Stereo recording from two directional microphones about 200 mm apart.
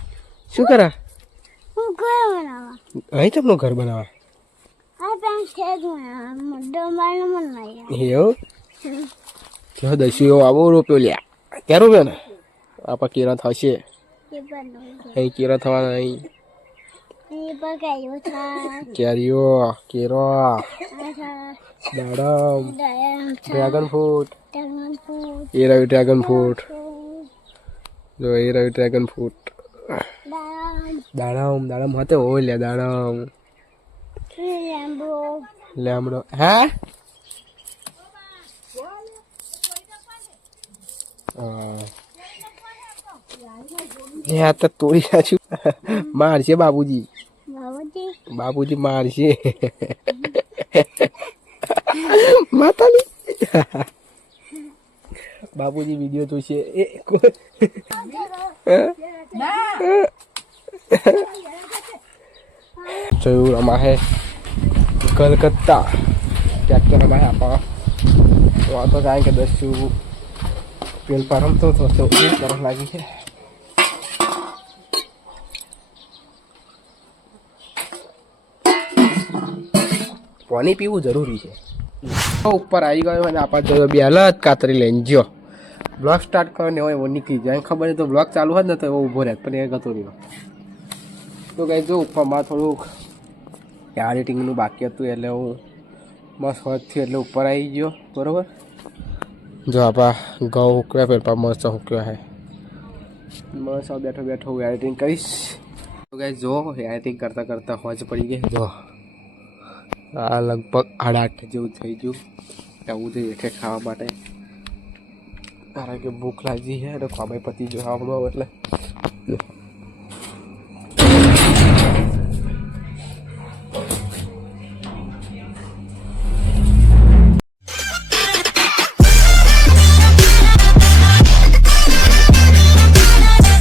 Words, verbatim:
શું કરે? હું ઘર બનાવવા. અહીં તમને ઘર બનાવવા? હા પણ છે જ મોટો મારો મન નહીં. એવું? ક્યાં દસ્યો આવો રોપ્યો લ્યા. ક્યાં રોપ્યો ને? આપા કેરા થશે. અહીં કેરા થવાના નહીં. કેરીઓ, કેરો, દાડમ, ડ્રેગન ફ્રૂટ, એ રહ્યું ડ્રેગન ફ્રૂટ, જો એ રહ્યું ડ્રેગન ફ્રૂટ, દાડમ, દાડમ hatte હો લે દાડમ, લેમડો, હા આ તો તોડી નાખ્યું. મારશે બાબુજી, બાબુજી મારશે. માતાલી બાબુજી વિડીયો તો છે. જોયું રમા હે કલકત્તા ટ્રેક્ટર રમા આપા તો આ તો કારણ કે દસ્યું પેલ પર રમતો તો સરસ લાગી છે. પાણી પીવું જરૂરી છે. ઉપર આવી ગયો અને આપણે જો બે હાલત કાતરી લઈને જો બ્લોગ સ્ટાર્ટ કરો ને એવો નીકળી જાય. ખબર નહીં તો બ્લોગ ચાલુ હોત ને તો એવો ઊભો રહે પણ એ ગતો રહ્યો. તો કંઈ જો ઉપરમાં થોડુંક એડિટિંગનું બાકી હતું એટલે હું મસ્ત હોતથી એટલે ઉપર આવી ગયો. બરાબર જો આપણા ઘઉં હુકવ્યા પેલા મસ્ત હુકવ્યા હે. મસ્ત બેઠો બેઠો હું એડિટિંગ કરીશ. તો કંઈ જો એડિટિંગ કરતાં કરતાં હોજ પડી ગઈ. જો આ લગભગ આડા આઠ જેવું થઈ ગયું. આવું જોઈએ છે ખાવા માટે કારણ કે ભૂખ લાગી છે એટલે ખાવાય પતી જો આપણું એટલે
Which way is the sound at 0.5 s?
5° left (ahead or behind).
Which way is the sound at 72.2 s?
35° right (ahead or behind).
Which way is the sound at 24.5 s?
55° left (ahead or behind).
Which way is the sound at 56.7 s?
50° right (ahead or behind).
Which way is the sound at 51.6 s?
15° left (ahead or behind).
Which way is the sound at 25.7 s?
5° left (ahead or behind).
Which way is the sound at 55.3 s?
40° right (ahead or behind).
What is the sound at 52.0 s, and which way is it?
Speech, 20° left (ahead or behind).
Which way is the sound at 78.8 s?
45° right (ahead or behind).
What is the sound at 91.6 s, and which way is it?
Speech, 20° right (ahead or behind).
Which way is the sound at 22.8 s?
65° left (ahead or behind).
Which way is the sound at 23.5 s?
10° right (ahead or behind).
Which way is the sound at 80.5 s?
10° right (ahead or behind).